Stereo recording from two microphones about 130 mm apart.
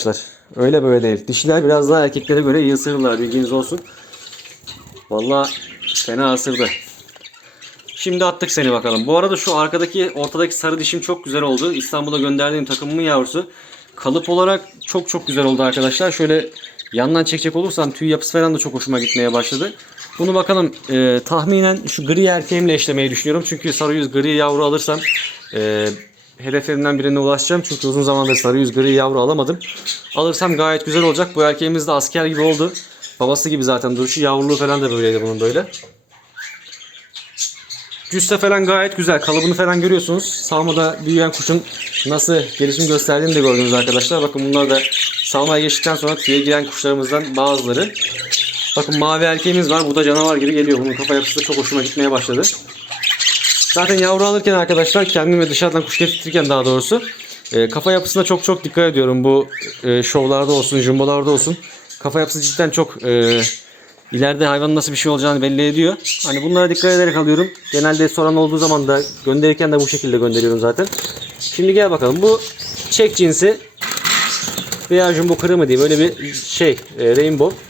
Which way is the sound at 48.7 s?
5° right (ahead or behind).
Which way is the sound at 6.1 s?
10° left (ahead or behind).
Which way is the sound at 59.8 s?
10° right (ahead or behind).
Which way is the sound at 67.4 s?
15° left (ahead or behind).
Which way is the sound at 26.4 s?
10° right (ahead or behind).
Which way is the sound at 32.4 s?
15° right (ahead or behind).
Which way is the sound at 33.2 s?
30° right (ahead or behind).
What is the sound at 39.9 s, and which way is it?
Speech, 35° right (ahead or behind).